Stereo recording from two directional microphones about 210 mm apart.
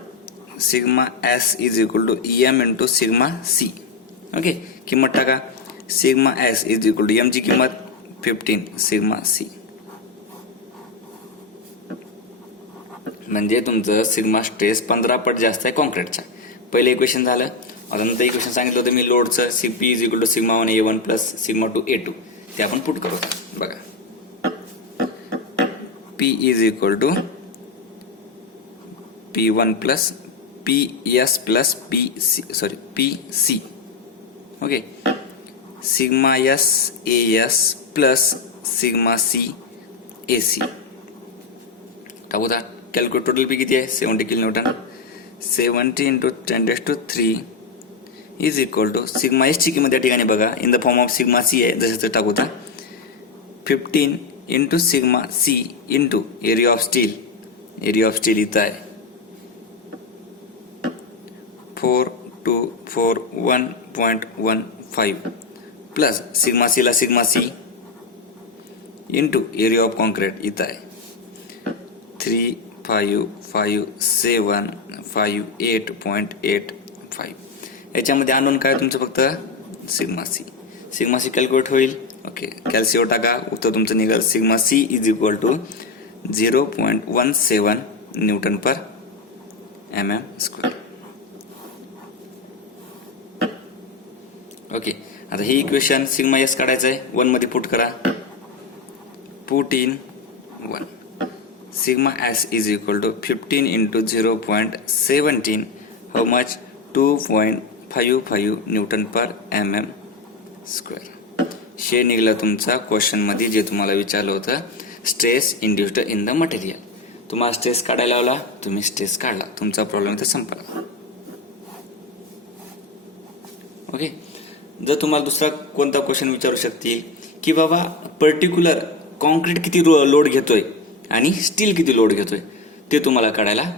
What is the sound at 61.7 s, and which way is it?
Speech, 45° left (ahead or behind).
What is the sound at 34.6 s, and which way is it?
Speech, 45° left (ahead or behind).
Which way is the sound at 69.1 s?
45° left (ahead or behind).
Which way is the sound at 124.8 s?
30° left (ahead or behind).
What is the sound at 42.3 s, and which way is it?
Speech, 45° left (ahead or behind).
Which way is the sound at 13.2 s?
35° left (ahead or behind).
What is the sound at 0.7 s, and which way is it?
A man's voice, 50° left (ahead or behind).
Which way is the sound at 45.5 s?
45° left (ahead or behind).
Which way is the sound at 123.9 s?
35° left (ahead or behind).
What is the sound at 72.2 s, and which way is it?
A man's voice, 45° left (ahead or behind).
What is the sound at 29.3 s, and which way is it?
Speech, 45° left (ahead or behind).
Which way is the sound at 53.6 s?
45° left (ahead or behind).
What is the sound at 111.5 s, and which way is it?
A man's voice, 40° left (ahead or behind).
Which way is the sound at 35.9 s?
45° left (ahead or behind).